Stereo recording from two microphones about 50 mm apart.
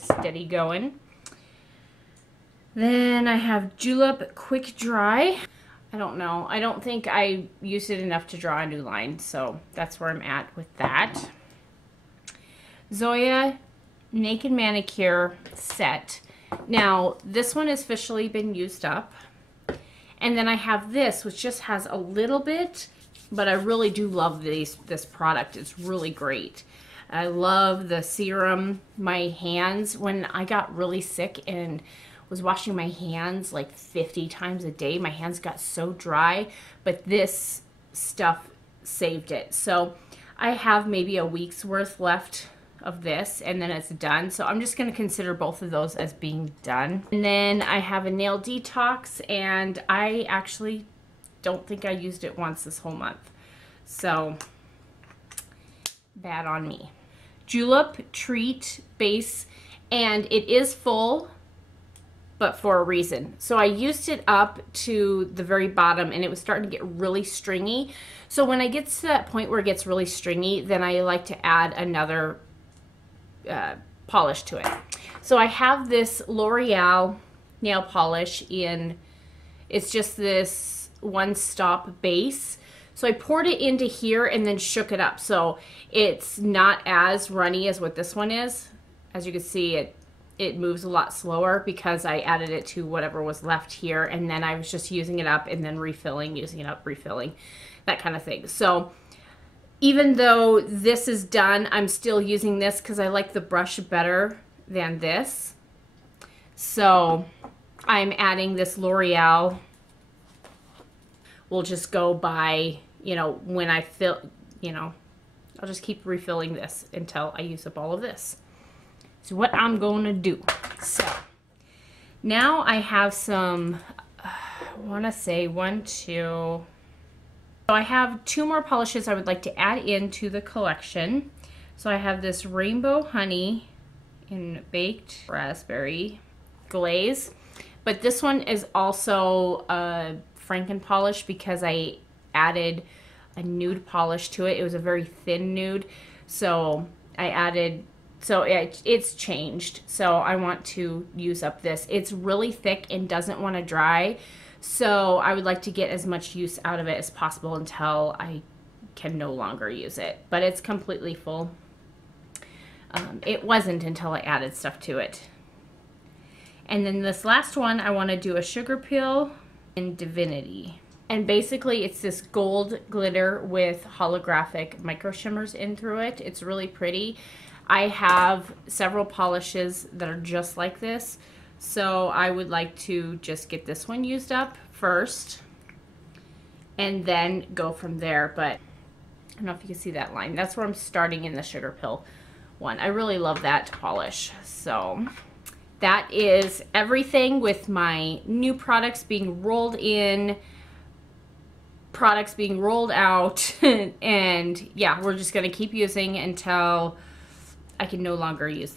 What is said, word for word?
steady going. Then I have Julep Quick Dry. I don't know. I don't think I used it enough to draw a new line, so that's where I'm at with that. Zoya Naked Manicure set. Now, this one has officially been used up. And then I have this, which just has a little bit, but I really do love these, this product. It's really great. I love the serum. My hands, when I got really sick and was washing my hands like fifty times a day, my hands got so dry, but this stuff saved it. So I have maybe a week's worth left of this, and then it's done. So I'm just going to consider both of those as being done. And then I have a nail detox, and I actually don't think I used it once this whole month. So bad on me. Julep Treat Base, and it is full, but for a reason. So I used it up to the very bottom, and it was starting to get really stringy. So when I get to that point where it gets really stringy, then I like to add another uh, polish to it. So I have this L'Oreal nail polish in, it's just this One Stop base. So I poured it into here and then shook it up. So it's not as runny as what this one is. As you can see, it it moves a lot slower because I added it to whatever was left here, and then I was just using it up and then refilling, using it up, refilling, that kind of thing. So even though this is done, I'm still using this because I like the brush better than this. So I'm adding this L'Oreal. We'll just go by, you know, when I fill, you know, I'll just keep refilling this until I use up all of this. So what I'm going to do. So now I have some, uh, I want to say one, two. So I have two more polishes I would like to add into the collection. So I have this Rainbow Honey in Baked Raspberry Glaze. But this one is also a Franken polish because I added a nude polish to it. It was a very thin nude. So I added... So it, it's changed. So I want to use up this. It's really thick and doesn't want to dry. So I would like to get as much use out of it as possible until I can no longer use it. But it's completely full. Um, it wasn't until I added stuff to it. And then this last one, I want to do a Sugar Pill in Divinity. And basically it's this gold glitter with holographic micro shimmers in through it. It's really pretty. I have several polishes that are just like this, so I would like to just get this one used up first and then go from there. But I don't know if you can see that line. That's where I'm starting in the Sugar Pill one. I really love that polish. So that is everything with my new products being rolled in, products being rolled out, and yeah, we're just going to keep using until I can no longer use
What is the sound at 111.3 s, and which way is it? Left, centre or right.
A woman's voice, centre.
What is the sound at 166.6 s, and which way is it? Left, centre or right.
A woman's voice, centre.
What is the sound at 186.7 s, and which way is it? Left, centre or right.
A woman's voice, centre.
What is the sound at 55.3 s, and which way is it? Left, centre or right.
Computer keyboard, centre.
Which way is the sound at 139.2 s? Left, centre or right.
Centre.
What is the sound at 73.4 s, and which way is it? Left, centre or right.
A woman's voice, centre.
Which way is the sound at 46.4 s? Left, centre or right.
Centre.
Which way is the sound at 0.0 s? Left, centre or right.
Centre.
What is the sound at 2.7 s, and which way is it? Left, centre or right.
Speech, centre.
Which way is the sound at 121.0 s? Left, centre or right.
Right.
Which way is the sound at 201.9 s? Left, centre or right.
Centre.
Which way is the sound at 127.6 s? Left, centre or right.
Centre.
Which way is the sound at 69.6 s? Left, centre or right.
Centre.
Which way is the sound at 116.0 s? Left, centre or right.
Centre.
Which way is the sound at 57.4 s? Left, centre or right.
Centre.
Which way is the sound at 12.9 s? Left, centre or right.
Centre.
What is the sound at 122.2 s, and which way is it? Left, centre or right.
A woman's voice, centre.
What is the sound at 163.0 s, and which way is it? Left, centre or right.
A woman's voice, centre.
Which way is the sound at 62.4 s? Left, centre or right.
Centre.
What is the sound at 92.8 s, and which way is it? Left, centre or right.
Speech, centre.